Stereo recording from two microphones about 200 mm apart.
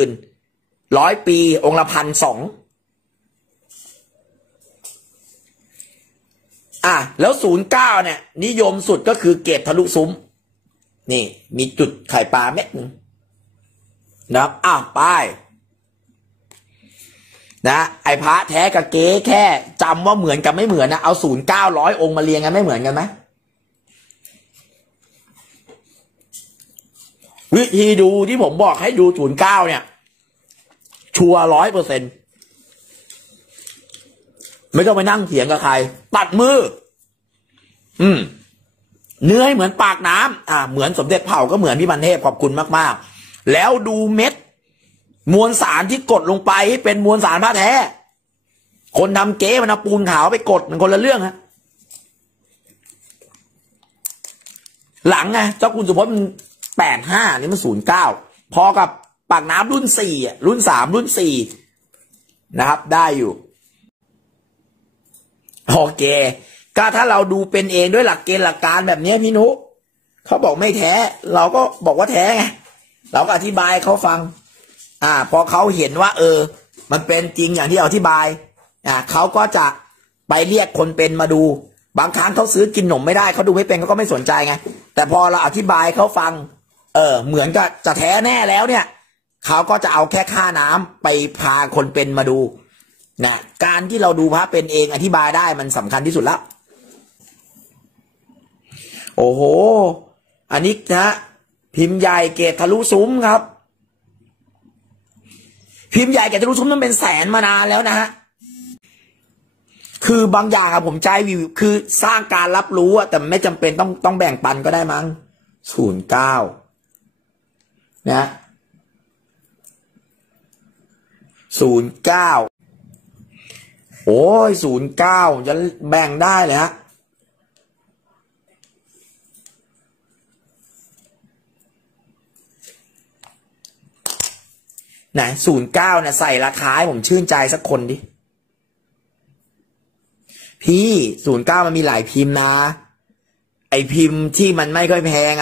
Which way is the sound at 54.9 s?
Centre (ahead or behind).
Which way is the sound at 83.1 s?
15° left (ahead or behind).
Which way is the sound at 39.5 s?
5° right (ahead or behind).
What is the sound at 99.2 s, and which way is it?
Speech, 10° left (ahead or behind).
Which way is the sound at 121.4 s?
10° left (ahead or behind).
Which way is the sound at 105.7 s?
15° left (ahead or behind).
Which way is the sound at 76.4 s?
20° left (ahead or behind).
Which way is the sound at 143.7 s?
5° left (ahead or behind).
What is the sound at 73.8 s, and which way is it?
Speech, 25° left (ahead or behind).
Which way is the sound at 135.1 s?
10° left (ahead or behind).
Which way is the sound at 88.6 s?
10° left (ahead or behind).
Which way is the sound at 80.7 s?
10° left (ahead or behind).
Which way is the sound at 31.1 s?
15° right (ahead or behind).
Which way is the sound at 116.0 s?
10° left (ahead or behind).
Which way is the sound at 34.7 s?
10° right (ahead or behind).